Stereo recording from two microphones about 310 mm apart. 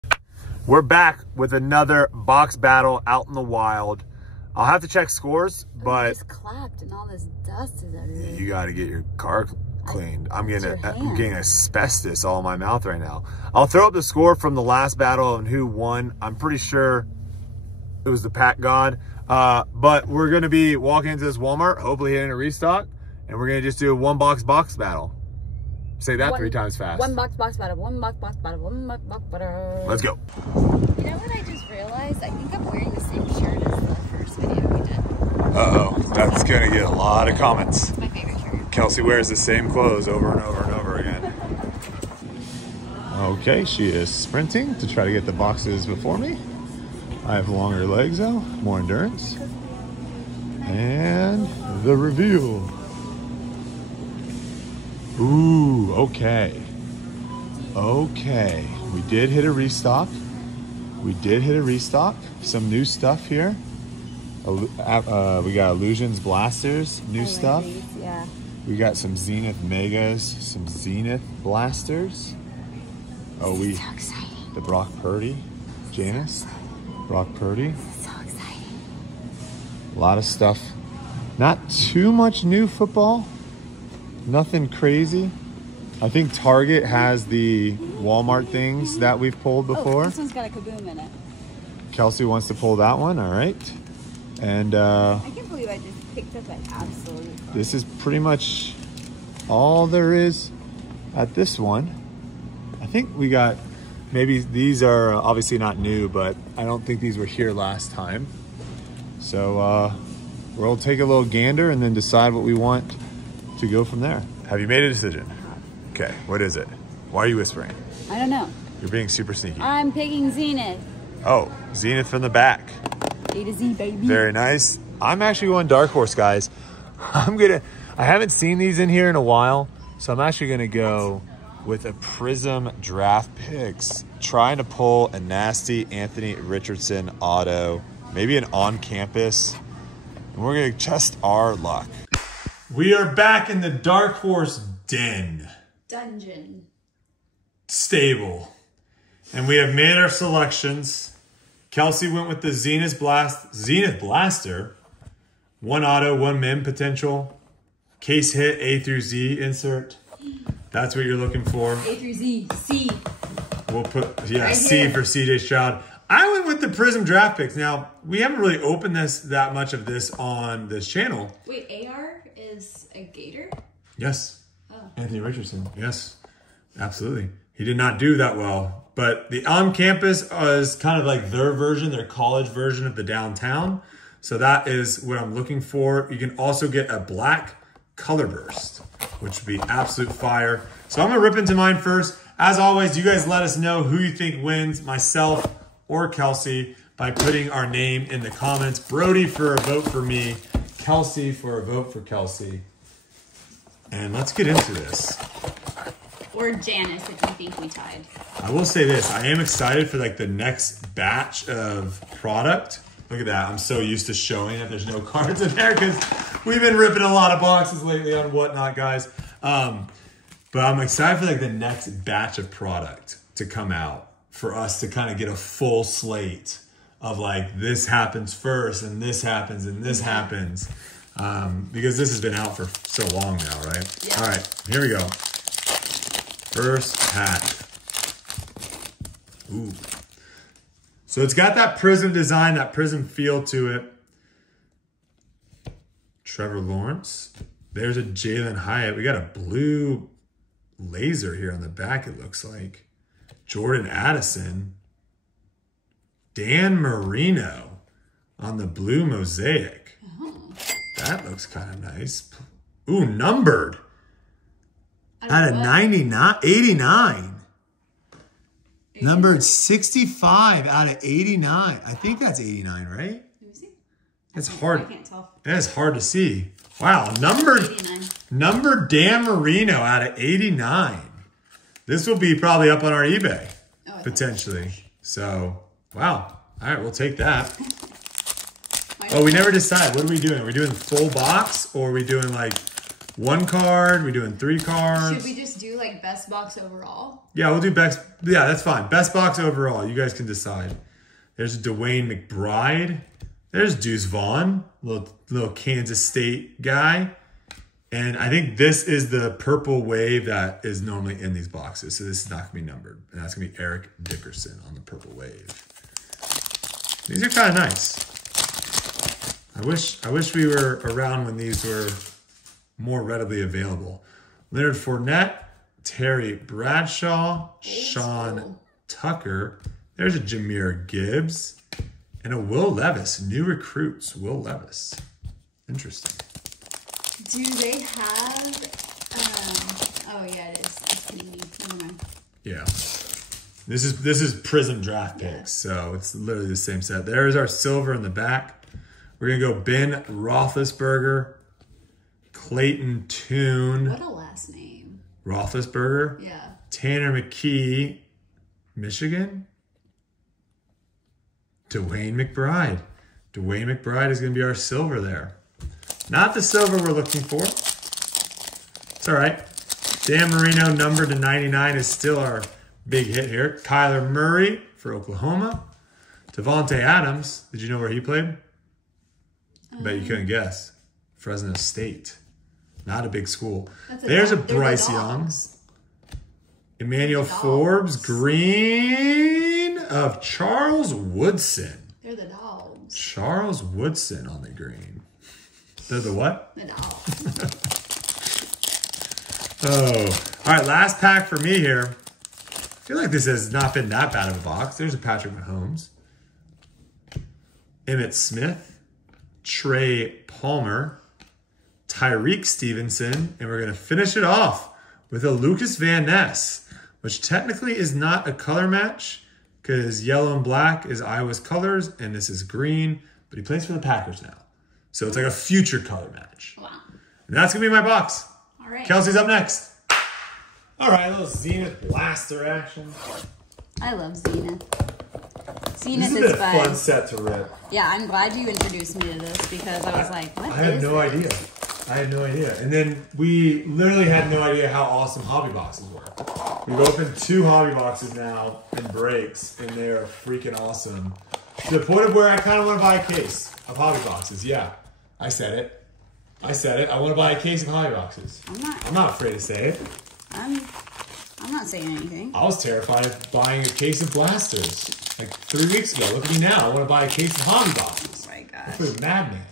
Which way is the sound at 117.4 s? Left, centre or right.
Centre.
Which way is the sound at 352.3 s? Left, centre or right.
Centre.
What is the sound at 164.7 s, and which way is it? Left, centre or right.
A man's voice, centre.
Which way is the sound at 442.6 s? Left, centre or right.
Right.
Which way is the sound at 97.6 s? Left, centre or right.
Centre.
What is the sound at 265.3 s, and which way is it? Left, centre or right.
Speech, centre.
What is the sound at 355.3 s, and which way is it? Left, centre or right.
Speech, centre.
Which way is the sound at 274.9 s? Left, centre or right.
Right.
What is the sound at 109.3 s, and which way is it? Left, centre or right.
Speech, centre.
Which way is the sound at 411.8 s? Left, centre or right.
Centre.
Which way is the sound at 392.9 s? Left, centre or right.
Centre.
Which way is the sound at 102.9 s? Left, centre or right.
Centre.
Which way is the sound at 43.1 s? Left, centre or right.
Centre.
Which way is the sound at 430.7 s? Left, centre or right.
Right.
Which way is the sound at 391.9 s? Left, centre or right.
Right.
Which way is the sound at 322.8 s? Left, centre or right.
Centre.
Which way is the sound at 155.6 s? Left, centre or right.
Centre.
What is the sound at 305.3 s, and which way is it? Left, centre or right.
Speech, centre.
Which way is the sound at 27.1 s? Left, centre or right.
Centre.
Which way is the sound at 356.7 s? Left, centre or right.
Centre.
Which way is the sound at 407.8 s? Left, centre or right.
Centre.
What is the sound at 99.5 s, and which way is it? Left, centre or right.
Speech, centre.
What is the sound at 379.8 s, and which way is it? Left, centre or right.
Speech, centre.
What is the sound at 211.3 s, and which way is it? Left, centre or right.
Speech, centre.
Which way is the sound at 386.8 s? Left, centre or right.
Centre.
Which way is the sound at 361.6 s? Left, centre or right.
Centre.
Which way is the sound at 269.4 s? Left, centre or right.
Left.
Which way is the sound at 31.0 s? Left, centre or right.
Left.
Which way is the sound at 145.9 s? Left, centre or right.
Right.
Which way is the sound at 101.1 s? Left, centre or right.
Centre.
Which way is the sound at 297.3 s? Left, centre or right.
Centre.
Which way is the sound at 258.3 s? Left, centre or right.
Centre.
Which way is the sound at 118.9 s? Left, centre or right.
Centre.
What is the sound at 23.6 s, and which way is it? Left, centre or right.
Speech, centre.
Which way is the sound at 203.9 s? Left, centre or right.
Centre.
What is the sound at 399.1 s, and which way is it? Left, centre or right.
Speech, centre.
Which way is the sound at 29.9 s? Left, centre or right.
Centre.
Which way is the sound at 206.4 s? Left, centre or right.
Right.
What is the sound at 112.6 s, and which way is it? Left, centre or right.
Speech, centre.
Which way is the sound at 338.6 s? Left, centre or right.
Centre.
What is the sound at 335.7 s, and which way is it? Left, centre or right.
Crumpling, centre.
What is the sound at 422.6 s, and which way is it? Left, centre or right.
Speech, centre.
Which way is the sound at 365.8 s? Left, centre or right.
Centre.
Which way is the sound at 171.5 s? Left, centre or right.
Right.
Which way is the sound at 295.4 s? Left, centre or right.
Right.